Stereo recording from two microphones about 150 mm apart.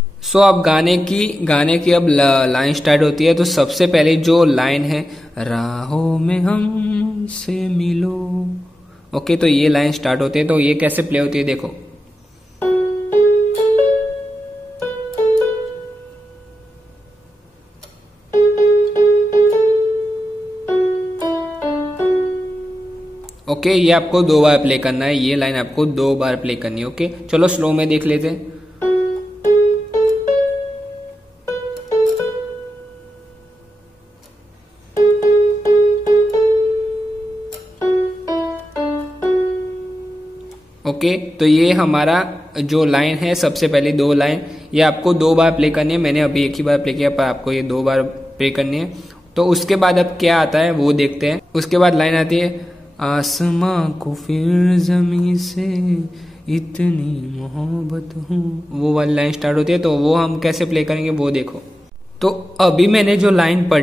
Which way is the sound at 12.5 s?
15° left (ahead or behind).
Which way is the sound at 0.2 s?
Centre (ahead or behind).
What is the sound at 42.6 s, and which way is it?
Speech, centre (ahead or behind).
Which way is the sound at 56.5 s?
5° left (ahead or behind).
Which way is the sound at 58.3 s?
Centre (ahead or behind).